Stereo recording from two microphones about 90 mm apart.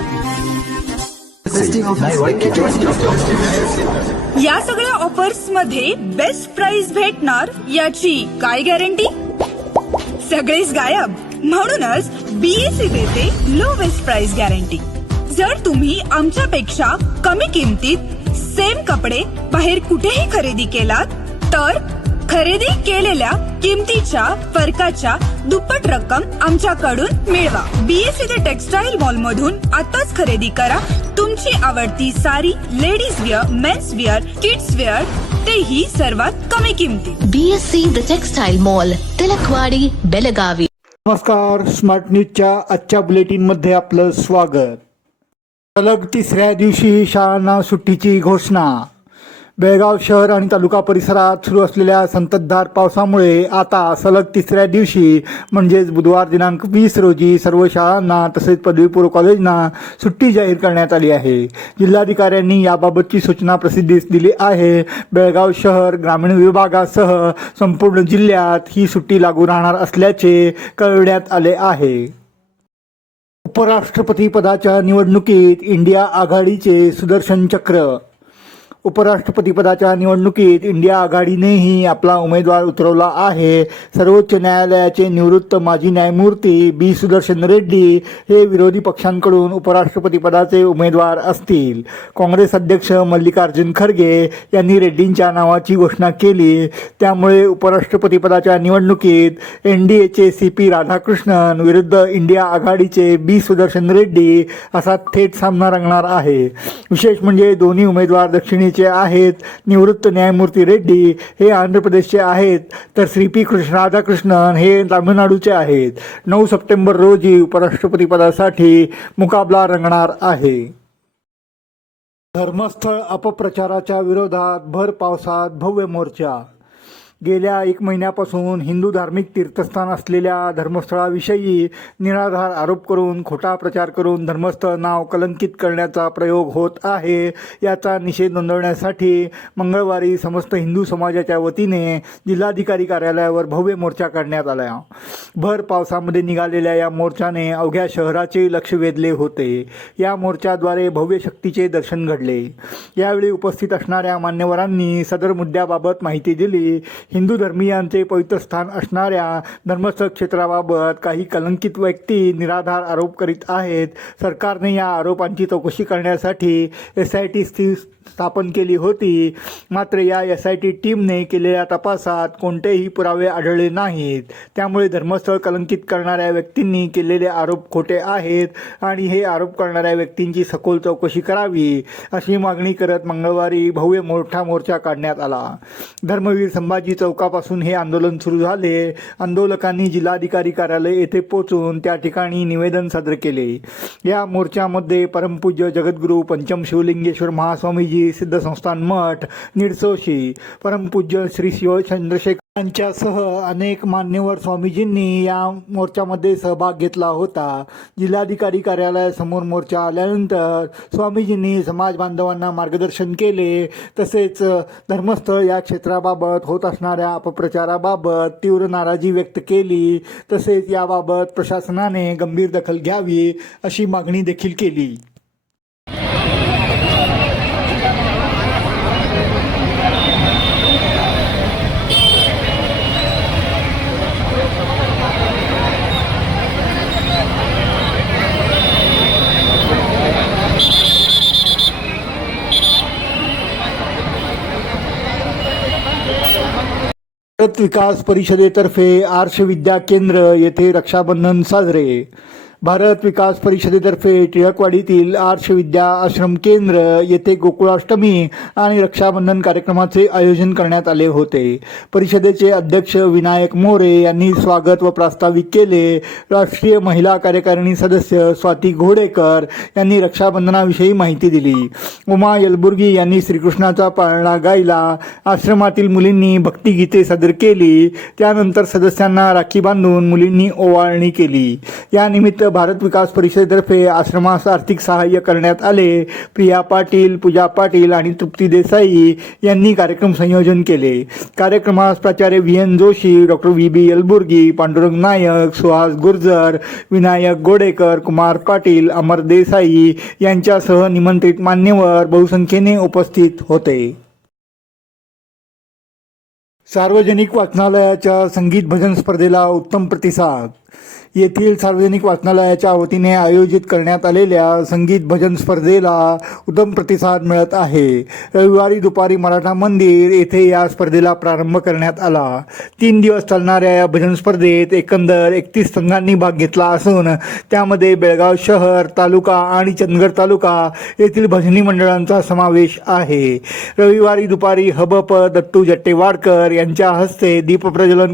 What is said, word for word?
या सगळ्या ऑफर्स मध्ये बेस्ट प्राइस भेटणार याची काय गॅरंटी? सगळेच गायब. म्हणूनच बीएसई देते लो बेस्ट प्राइस गॅरंटी. जर तुम्ही आमच्यापेक्षा कमी किमतीत सेम कपडे बाहेर कुठेही खरेदी केलात तर खरेदी केलेल्या किमतीच्या फरकाच्या दुप्पट रक्कम आमच्याकडून मिळवा. बीएसई द टेक्सटाईल मॉल मधून आताच खरेदी करा तुमची आवडती सारी, ladies wear, men's wear, kids wear, तेही सर्वात कमी किमती. BSE the textile mall, Tilakwadi, Belagavi. नमस्कार, स्मार्ट न्यूजच्या आजच्या बुलेटिन मध्ये आपलं स्वागत. सलग तिसऱ्या दिवशी शाळांना सुट्टीची घोषणा. बेळगाव शहर आणि तालुका परिसरात सुरू असलेल्या संततधार पावसामुळे आता सलग तिसऱ्या दिवशी म्हणजेच बुधवार दिनांक वीस रोजी सर्व शाळांना तसेच पदवीपूर्व कॉलेजना सुट्टी जाहीर करण्यात आली आहे. जिल्हाधिकाऱ्यांनी याबाबतची सूचना प्रसिद्धीस दिली आहे. बेळगाव शहर ग्रामीण विभागासह संपूर्ण जिल्ह्यात ही सुट्टी लागू राहणार असल्याचे कळविण्यात आले आहे. उपराष्ट्रपती पदाच्या निवडणुकीत इंडिया आघाडीचे सुदर्शन चक्र. उपराष्ट्रपतीपदाच्या निवडणुकीत इंडिया आघाडीनेही आपला उमेदवार उतरवला आहे. सर्वोच्च न्यायालयाचे निवृत्त माजी न्यायमूर्ती बी सुदर्शन रेड्डी हे विरोधी पक्षांकडून उपराष्ट्रपतीपदाचे उमेदवार असतील. काँग्रेस अध्यक्ष मल्लिकार्जुन खरगे यांनी रेड्डींच्या नावाची घोषणा केली. त्यामुळे उपराष्ट्रपतीपदाच्या निवडणुकीत N D एचे C P Radhakrishnan विरुद्ध इंडिया आघाडीचे बी सुदर्शन रेड्डी असा थेट सामना रंगणार आहे. विशेष म्हणजे दोन्ही उमेदवार दक्षिणी आहेत. निवृत्त न्यायमूर्ती रेड्डी हे आंध्र प्रदेशचे आहेत तर श्री पी राधाकृष्णन हे तामिळनाडूचे आहेत. नऊ सप्टेंबर रोजी उपराष्ट्रपती पदासाठी मुकाबला रंगणार आहे. धर्मस्थळ अपप्रचाराच्या विरोधात भर पावसात भव्य मोर्चा. गेल्या एक महिन्यापासून हिंदू धार्मिक तीर्थस्थान असलेल्या धर्मस्थळाविषयी निराधार आरोप करून खोटा प्रचार करून धर्मस्थळ नाव कलंकित करण्याचा प्रयोग होत आहे. याचा निषेध नोंदवण्यासाठी मंगळवारी समस्त हिंदू समाजाच्या वतीने जिल्हाधिकारी कार्यालयावर भव्य मोर्चा काढण्यात आला. भर पावसामध्ये निघालेल्या या मोर्चाने अवघ्या शहराचे लक्ष वेधले होते. या मोर्चाद्वारे भव्य शक्तीचे दर्शन घडले. यावेळी उपस्थित असणाऱ्या मान्यवरांनी सदर मुद्द्याबाबत माहिती दिली. हिंदू धर्मीयांचे पवित्र स्थान असणाऱ्या धर्मस्थळ क्षेत्राबाबत काही कलंकित व्यक्ती निराधार आरोप करीत आहेत. सरकारने या आरोपांची चौकशी करण्यासाठी एस आय टी स्थापन केली होती. मात्र या एस आय टी टीमने केलेल्या तपासात कोणतेही पुरावे आढळले नाहीत. त्यामुळे धर्मस्थळ कलंकित करणाऱ्या व्यक्तींनी केलेले आरोप खोटे आहेत आणि हे आरोप करणाऱ्या व्यक्तींची सखोल चौकशी करावी अशी मागणी करत मंगळवारी भव्य मोठा मोर्चा काढण्यात आला. धर्मवीर संभाजी चौकापासून हे आंदोलन सुरू झाले. आंदोलकांनी जिल्हाधिकारी कार्यालय येथे पोहोचून त्या ठिकाणी निवेदन सादर केले. या मोर्चामध्ये परमपूज्य जगद्गुरू पंचम शिवलिंगेश्वर महास्वामीजी सिद्ध संस्थान मठ निडसोशी, परमपूज्य श्री शिव चंद्रशेखर यांच्यासह अनेक मान्यवर स्वामीजींनी या मोर्चामध्ये सहभाग घेतला होता. जिल्हाधिकारी कार्यालयासमोर मोर्चा आल्यानंतर स्वामीजींनी समाज बांधवांना मार्गदर्शन केले. तसेच धर्मस्थळ या क्षेत्राबाबत होत असणाऱ्या अपप्रचाराबाबत तीव्र नाराजी व्यक्त केली. तसेच याबाबत प्रशासनाने गंभीर दखल घ्यावी अशी मागणी देखील केली. भारत विकास परिषदेतर्फे आर्ष विद्या केंद्र येथे रक्षाबंधन साजरे. भारत विकास परिषदेतर्फे टिळकवाडीतील आर्ष विद्या आश्रम केंद्र येथे गोकुळाष्टमी आणि रक्षाबंधन कार्यक्रमाचे आयोजन करण्यात आले होते. परिषदेचे अध्यक्ष विनायक मोरे यांनी स्वागत व प्रास्ताविक केले. राष्ट्रीय महिला कार्यकारिणी सदस्य स्वाती घोडेकर यांनी रक्षाबंधनाविषयी माहिती दिली. उमा यलबुर्गी यांनी श्रीकृष्णाचा पाळणा गायला. आश्रमातील मुलींनी भक्तिगीते सादर केली. त्यानंतर सदस्यांना राखी बांधून मुलींनी ओवाळणी केली. या निमित्त भारत विकास परिषदेतर्फे आश्रमास आर्थिक सहाय्य करण्यात आले. प्रिया पाटील, पूजा पाटील आणि तृप्ती देसाई यांनी कार्यक्रम संयोजन केले. कार्यक्रमास प्राचार्य V N Joshi, doctor V बी यलबुर्गी, पांडुरंग नायक, सुहास गुर्जर, विनायक गोडेकर, कुमार पाटील, अमर देसाई यांच्यासह निमंत्रित मान्यवर बहुसंख्येने उपस्थित होते. सार्वजनिक वाचनालयाच्या संगीत भजन स्पर्धेला उत्तम प्रतिसाद. येथील सार्वजनिक वाचनालयाच्या वतीने आयोजित करण्यात आलेल्या संगीत भजन स्पर्धेला उत्तम प्रतिसाद मिळत आहे. रविवारी दुपारी मराठा मंदिर येथे या स्पर्धेला प्रारंभ करण्यात आला. तीन दिवस चालणाऱ्या या भजन स्पर्धेत एकंदर एकतीस संघांनी भाग घेतला असून त्यामध्ये बेळगाव शहर, तालुका आणि चंदगड तालुका येथील भजनी मंडळांचा समावेश आहे. रविवारी दुपारी हबप दत्तू जट्टेवाडकर यांच्या हस्ते दीपप्रज्वलन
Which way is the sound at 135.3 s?
15° left (ahead or behind).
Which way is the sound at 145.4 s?
10° left (ahead or behind).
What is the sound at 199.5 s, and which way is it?
Speech, 35° left (ahead or behind).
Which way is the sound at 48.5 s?
40° left (ahead or behind).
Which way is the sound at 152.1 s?
30° left (ahead or behind).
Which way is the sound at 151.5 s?
10° left (ahead or behind).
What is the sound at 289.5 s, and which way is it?
A man's voice, 30° left (ahead or behind).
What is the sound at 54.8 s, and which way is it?
A man's voice, 25° left (ahead or behind).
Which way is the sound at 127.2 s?
30° left (ahead or behind).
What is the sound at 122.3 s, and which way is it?
Speech, 65° left (ahead or behind).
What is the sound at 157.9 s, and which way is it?
Speech, 20° left (ahead or behind).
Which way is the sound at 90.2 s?
30° left (ahead or behind).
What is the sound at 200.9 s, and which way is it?
A man's voice, 25° left (ahead or behind).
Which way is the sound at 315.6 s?
45° left (ahead or behind).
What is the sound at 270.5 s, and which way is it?
A man's voice, 45° left (ahead or behind).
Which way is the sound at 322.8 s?
20° left (ahead or behind).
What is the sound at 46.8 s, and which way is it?
A man's voice, 40° left (ahead or behind).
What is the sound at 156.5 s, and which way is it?
Speech, 25° left (ahead or behind).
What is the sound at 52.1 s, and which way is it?
A man's voice, 25° left (ahead or behind).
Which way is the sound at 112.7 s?
25° left (ahead or behind).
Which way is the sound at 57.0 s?
45° left (ahead or behind).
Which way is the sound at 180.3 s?
20° left (ahead or behind).